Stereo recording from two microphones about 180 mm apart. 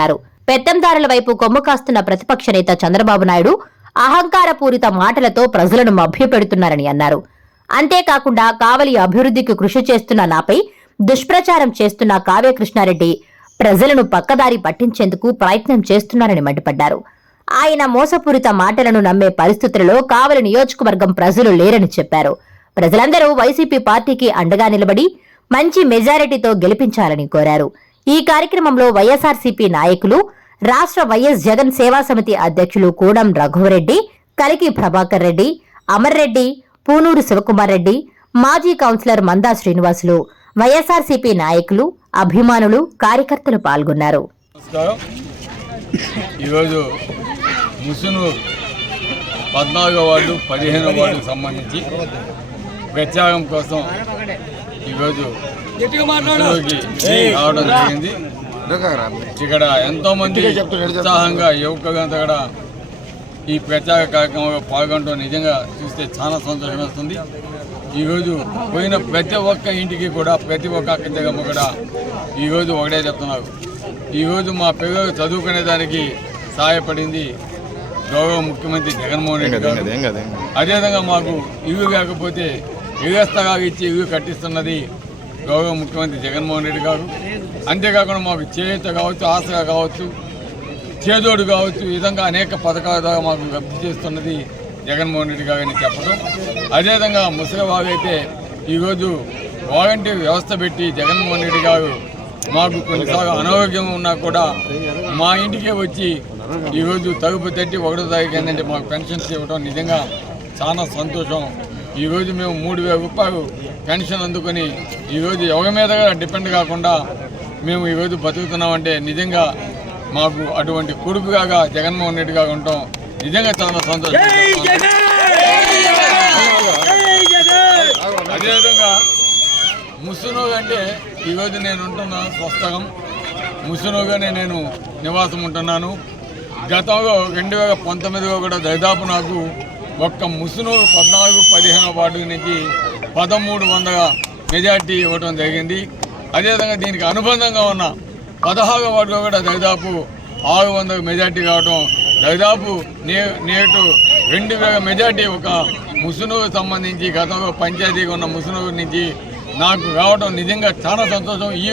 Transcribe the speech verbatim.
పెత్తందారుల వైపు కొమ్ము కాస్తున్న ప్రతిపక్ష నేత చంద్రబాబు నాయుడు అహంకారపూరిత మాటలతో ప్రజలను మభ్యపెడుతున్నారని అన్నారు. అంతేకాకుండా కావలి అభివృద్ధికి కృషి చేస్తున్న నాపై దుష్ప్రచారం చేస్తున్న కావ్య కృష్ణారెడ్డి ప్రజలను పక్కదారి పట్టించేందుకు ప్రయత్నం చేస్తున్నారని మండిపడ్డారు. ఆయన మోసపూరిత మాటలను నమ్మే పరిస్థితులలో కావలి నియోజకవర్గం ప్రజలు లేరని చెప్పారు. ప్రజలందరూ వైసీపీ పార్టీకి అండగా నిలబడి మంచి మెజారిటీతో గెలిపించాలని కోరారు. ఈ కార్యక్రమంలో వైఎస్ఆర్సీపీ నాయకులు, రాష్ట్ర వైఎస్ జగన్ సేవా సమితి అధ్యక్షులు కూడం రఘువరెడ్డి, కలికి ప్రభాకర్ రెడ్డి, అమర్ రెడ్డి, పూనూరు శివకుమార్ రెడ్డి, మాజీ కౌన్సిలర్ మందా శ్రీనివాసులు, వైఎస్ఆర్సీపీ నాయకులు, అభిమానులు, కార్యకర్తలు పాల్గొన్నారు. ఈరోజు ముసునూరు పద్నాలుగో వార్డు పదిహేనో వార్డుకు సంబంధించి ప్రచారం కోసం ఈరోజు రావడం జరిగింది. ఇక్కడ ఎంతోమంది ఉత్సాహంగా యువకులంతా కూడా ఈ ప్రచార కార్యక్రమంలో పాల్గొనడం నిజంగా చూస్తే చాలా సంతోషం వస్తుంది. ఈరోజు పోయిన ప్రతి ఒక్క ఇంటికి కూడా ప్రతి ఒక్క అక్కడికమ్మ కూడా ఈరోజు ఒకటే చెప్తున్నారు, ఈరోజు మా పిల్లలు చదువుకునే దానికి సహాయపడింది గౌరవ ముఖ్యమంత్రి జగన్మోహన్ రెడ్డి గారు. అదేవిధంగా మాకు ఇల్లు లేకపోతే ఇళ్ల స్థలాలు ఇచ్చి ఇల్లు కట్టిస్తున్నది గౌరవ ముఖ్యమంత్రి జగన్మోహన్ రెడ్డి గారు. అంతేకాకుండా మాకు చేయూత కావచ్చు, ఆసరా కావచ్చు, చేదోడు కావచ్చు, ఈ విధంగా అనేక పథకాల ద్వారా మాకు లబ్ధి చేస్తున్నది జగన్మోహన్ రెడ్డి గారిని చెప్పడం. అదేవిధంగా ముసలి వారైతే ఈరోజు వాలంటీర్ వ్యవస్థ పెట్టి జగన్మోహన్ రెడ్డి గారు మాకు కొన్నిసార్లు అనారోగ్యం ఉన్నా కూడా మా ఇంటికే వచ్చి ఈరోజు తలుపు తట్టి ఒకటో తారీఖు ఏంటంటే మాకు పెన్షన్స్ ఇవ్వడం నిజంగా చాలా సంతోషం. ఈరోజు మేము మూడు వేల రూపాయలు పెన్షన్ అందుకొని ఈరోజు ఎవరి మీద డిపెండ్ కాకుండా మేము ఈరోజు బతుకుతున్నామంటే నిజంగా మాకు అటువంటి కొడుకుగా జగన్మోహన్ రెడ్డి గారు ఉండటం నిజంగా చాలా సంతోషం. అదేవిధంగా ముసునూరు అంటే ఈరోజు నేను ఉంటున్న స్వస్థలం ముసునూరుగానే నేను నివాసం ఉంటున్నాను. గతంలో రెండు వేల పంతొమ్మిదిలో కూడా దాదాపు నాకు ఒక్క ముసునూరు పద్నాలుగు పదిహేను వార్డు నుంచి పదమూడు వందల మెజార్టీ ఇవ్వడం జరిగింది. అదేవిధంగా దీనికి అనుబంధంగా ఉన్న పదహారు వార్డులో కూడా దాదాపు ఆరు వందల మెజార్టీ కావడం, దాదాపు నే నేటు రెండు వేల మెజార్టీ ఒక ముసునూరు సంబంధించి గతంలో పంచాయతీగా ఉన్న ముసునూరు నుంచి నాకు రావడం నిజంగా చాలా సంతోషం. ఈ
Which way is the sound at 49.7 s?
5° left (ahead or behind).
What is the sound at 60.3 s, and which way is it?
A man's voice, 35° right (ahead or behind).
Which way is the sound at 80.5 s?
Centre (ahead or behind).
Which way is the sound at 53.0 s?
5° left (ahead or behind).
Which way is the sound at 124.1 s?
80° left.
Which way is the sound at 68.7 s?
5° left (ahead or behind).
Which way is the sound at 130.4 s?
Centre (ahead or behind).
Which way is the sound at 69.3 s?
Centre (ahead or behind).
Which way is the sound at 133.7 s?
30° left (ahead or behind).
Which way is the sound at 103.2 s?
5° left (ahead or behind).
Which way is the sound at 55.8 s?
20° right (ahead or behind).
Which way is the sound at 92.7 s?
5° left (ahead or behind).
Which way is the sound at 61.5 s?
5° left (ahead or behind).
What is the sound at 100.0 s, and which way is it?
A man's voice, centre (ahead or behind).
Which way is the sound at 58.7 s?
30° right (ahead or behind).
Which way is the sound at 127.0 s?
65° left (ahead or behind).